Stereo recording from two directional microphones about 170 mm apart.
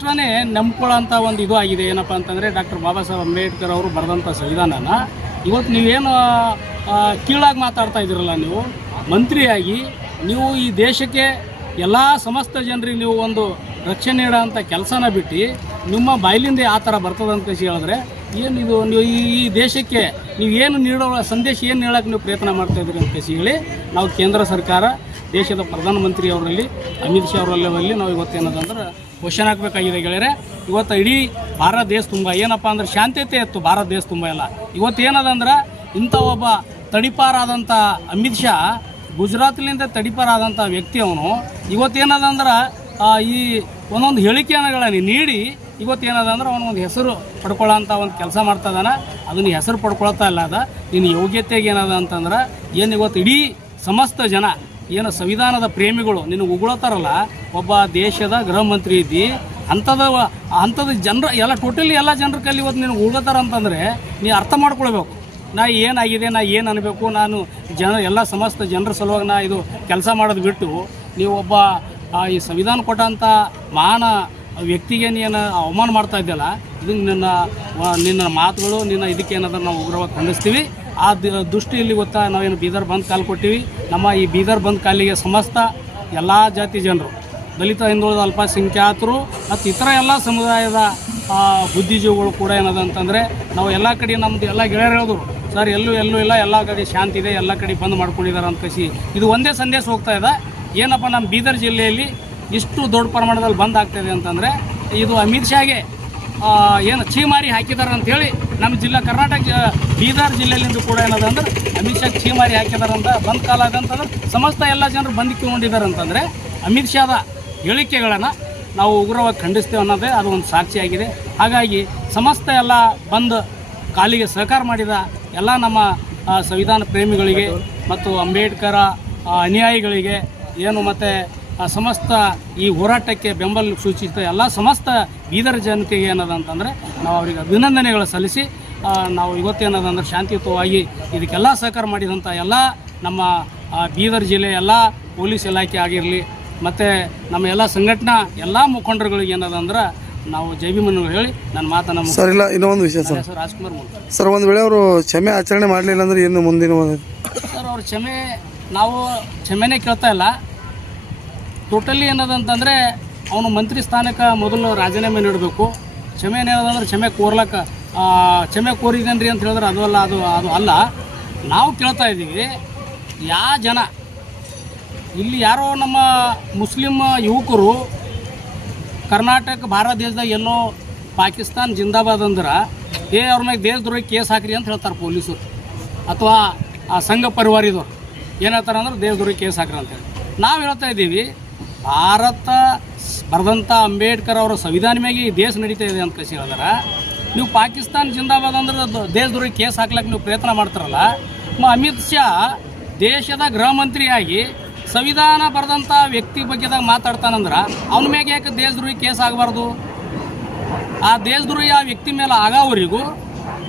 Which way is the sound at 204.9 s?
10° right (ahead or behind).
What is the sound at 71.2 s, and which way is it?
Speech, 10° right (ahead or behind).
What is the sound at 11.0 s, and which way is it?
Speech, 5° right (ahead or behind).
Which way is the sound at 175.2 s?
10° right (ahead or behind).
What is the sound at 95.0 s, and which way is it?
Speech, 10° right (ahead or behind).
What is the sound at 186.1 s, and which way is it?
Speech, 15° right (ahead or behind).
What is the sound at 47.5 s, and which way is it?
A man's voice, 10° right (ahead or behind).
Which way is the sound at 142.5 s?
10° right (ahead or behind).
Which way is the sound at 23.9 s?
5° right (ahead or behind).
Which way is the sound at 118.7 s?
5° right (ahead or behind).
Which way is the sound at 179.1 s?
5° right (ahead or behind).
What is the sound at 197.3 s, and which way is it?
Speech, 10° right (ahead or behind).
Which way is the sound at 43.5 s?
10° right (ahead or behind).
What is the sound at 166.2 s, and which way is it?
Speech, 10° right (ahead or behind).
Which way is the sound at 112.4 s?
10° right (ahead or behind).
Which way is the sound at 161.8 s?
10° right (ahead or behind).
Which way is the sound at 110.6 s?
45° right (ahead or behind).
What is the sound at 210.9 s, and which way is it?
Speech, 10° right (ahead or behind).